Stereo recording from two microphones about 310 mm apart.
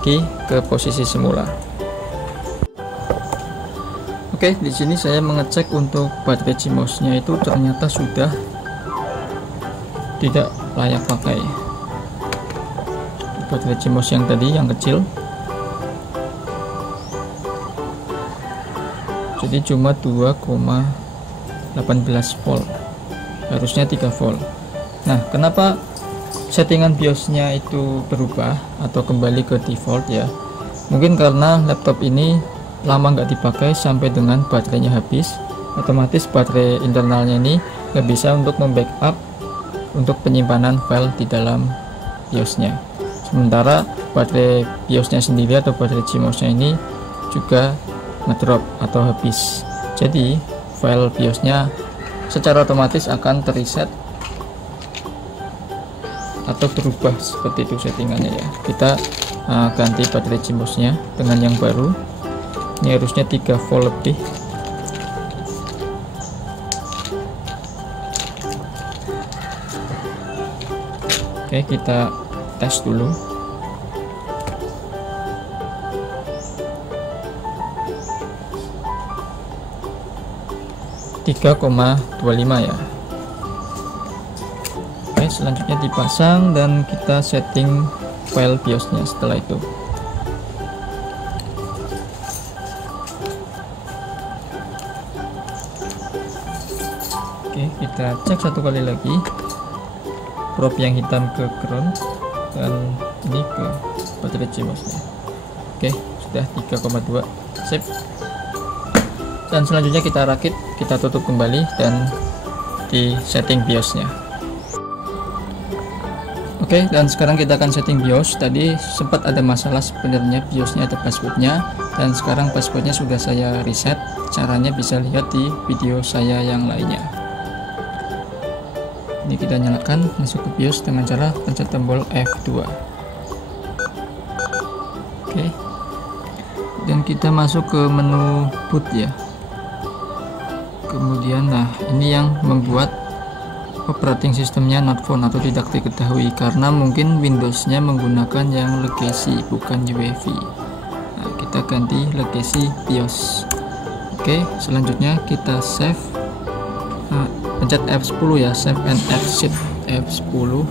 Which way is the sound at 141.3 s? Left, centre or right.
Centre.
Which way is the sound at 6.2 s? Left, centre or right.
Centre.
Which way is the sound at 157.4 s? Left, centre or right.
Centre.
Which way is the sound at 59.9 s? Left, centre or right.
Centre.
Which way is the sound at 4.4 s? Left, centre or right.
Centre.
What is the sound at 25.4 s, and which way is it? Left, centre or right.
Speech, centre.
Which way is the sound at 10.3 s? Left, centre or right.
Right.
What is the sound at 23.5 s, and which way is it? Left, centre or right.
Speech, right.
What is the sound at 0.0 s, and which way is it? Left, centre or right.
Speech, centre.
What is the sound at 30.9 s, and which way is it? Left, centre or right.
Speech, right.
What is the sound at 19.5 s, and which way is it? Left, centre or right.
Speech, centre.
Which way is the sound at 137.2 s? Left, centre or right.
Centre.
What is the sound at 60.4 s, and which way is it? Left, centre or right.
Speech, centre.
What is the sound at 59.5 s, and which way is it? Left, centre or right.
Speech, centre.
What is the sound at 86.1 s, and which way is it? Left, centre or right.
Speech, right.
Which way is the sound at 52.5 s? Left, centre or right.
Centre.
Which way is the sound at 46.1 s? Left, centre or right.
Right.